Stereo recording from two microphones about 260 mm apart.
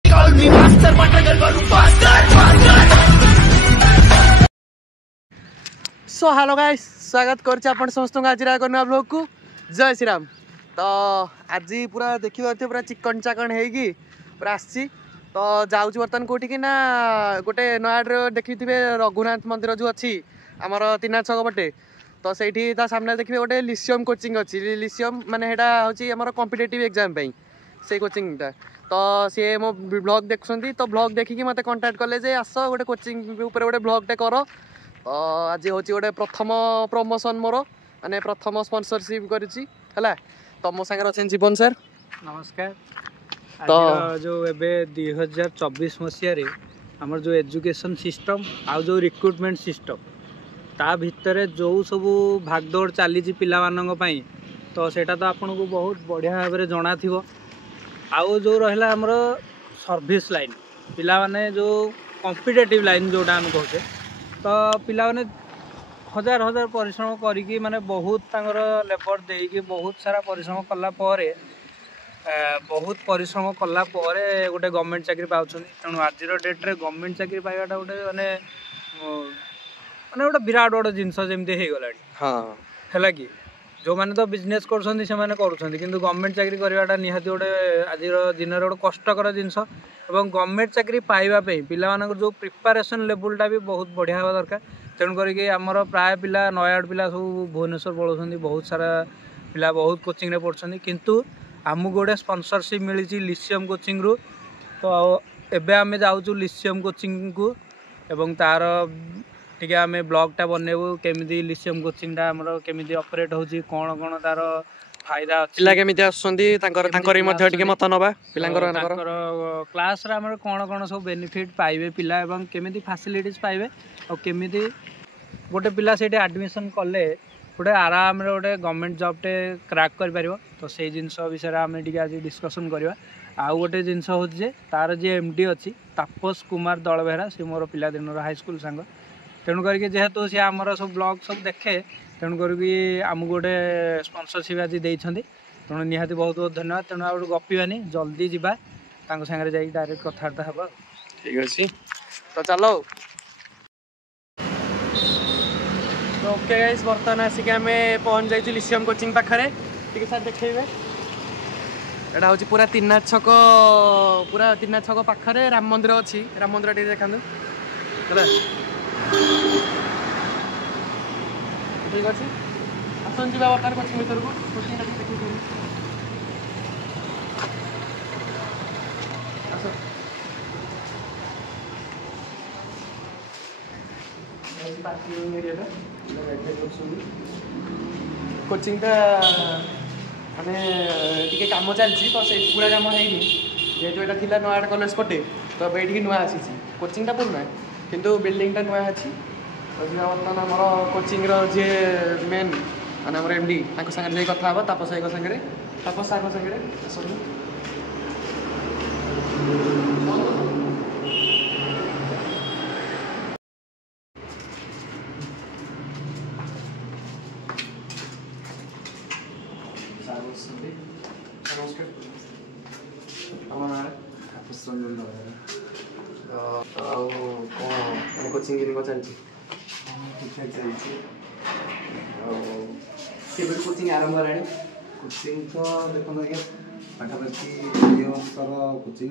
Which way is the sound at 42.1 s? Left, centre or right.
Centre.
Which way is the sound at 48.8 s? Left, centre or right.
Centre.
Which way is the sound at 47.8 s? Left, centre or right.
Centre.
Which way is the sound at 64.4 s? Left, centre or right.
Centre.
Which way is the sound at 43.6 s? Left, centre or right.
Centre.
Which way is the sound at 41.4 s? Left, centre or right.
Centre.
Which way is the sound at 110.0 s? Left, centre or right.
Centre.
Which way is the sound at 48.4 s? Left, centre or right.
Right.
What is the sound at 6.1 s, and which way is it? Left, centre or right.
Speech, centre.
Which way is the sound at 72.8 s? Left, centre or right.
Centre.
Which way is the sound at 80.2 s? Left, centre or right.
Centre.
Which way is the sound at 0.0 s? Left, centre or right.
Centre.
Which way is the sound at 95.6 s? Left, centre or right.
Centre.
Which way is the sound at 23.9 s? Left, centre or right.
Centre.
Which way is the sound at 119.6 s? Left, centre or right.
Centre.